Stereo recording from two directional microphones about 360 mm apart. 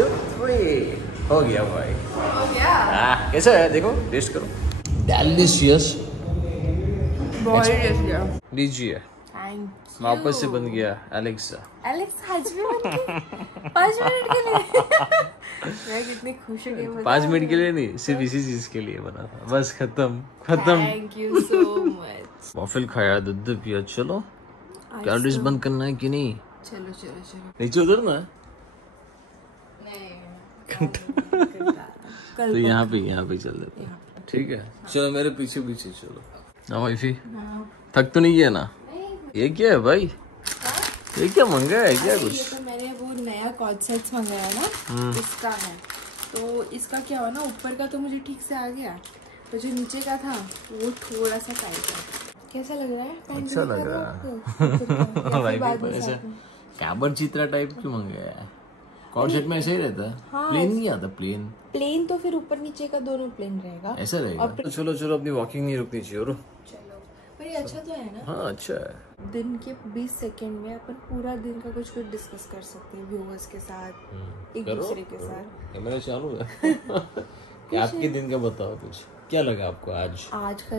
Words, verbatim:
हो गया भाई, हो गया। हाँ कैसा है देखो, टेस्ट करो। डेलिशियस, बहुत टेस्टी। लीजिए, वापस से बन गया एलेक्सा। एलेक्सा आज भी बन गया पाँच मिनट के लिए। मैं कितनी खुश हूँ। पाँच मिनट के लिए नहीं, सिर्फ इसी चीज के लिए बना था, बस खत्म खत्म। Thank you so much. Waffle खाया, दूध पिया। चलो कैलोरीज बंद करना है कि नहीं? चलो चलो चलो। नीचे उधर ना तो यहाँ पे यहाँ पे चल देते हैं, ठीक है? चलो मेरे पीछे पीछे चलो। ना वाइफी थक तो नहीं गया ना? ये क्या है भाई? ये क्या मंगाया है? क्या कुछ? ये तो मैंने वो नया कॉर्ड सेट्स मंगाया ना, इसका है। तो इसका क्या हुआ ना, ऊपर का तो मुझे ठीक से आ गया, तो जो नीचे का था वो थोड़ा सा टाइट है। कैसा लग रहा है? अच्छा लग रहा है भाई। कैबर चित्रा टाइप क्यों मंगाया है? कॉर्ड सेट में ऐसे ही रहता है। हाँ, प्लेन नहीं आता। प्लेन प्लेन तो फिर ऊपर नीचे का दोनों प्लेन रहेगा, ऐसा रहेगा। तो चलो चलो, अपनी वॉकिंग नहीं रुकनी चाहिए। चलो पर ये अच्छा तो है ना? हाँ अच्छा है। दिन के बीस सेकंड में अपन पूरा दिन का कुछ कुछ डिस्कस कर सकते हैं व्यूअर्स के साथ, एक दूसरे के साथ। कैमरा चालू है। आपके दिन का बताओ कुछ, क्या लगा आपको आज? आज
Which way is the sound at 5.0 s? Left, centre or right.
Centre.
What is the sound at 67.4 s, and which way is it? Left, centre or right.
A woman's voice, centre.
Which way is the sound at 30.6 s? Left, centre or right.
Right.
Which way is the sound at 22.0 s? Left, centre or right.
Centre.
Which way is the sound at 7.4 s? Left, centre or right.
Centre.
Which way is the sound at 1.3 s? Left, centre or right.
Centre.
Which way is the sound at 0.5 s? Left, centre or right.
Centre.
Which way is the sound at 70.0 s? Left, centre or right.
Centre.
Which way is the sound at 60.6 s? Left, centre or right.
Centre.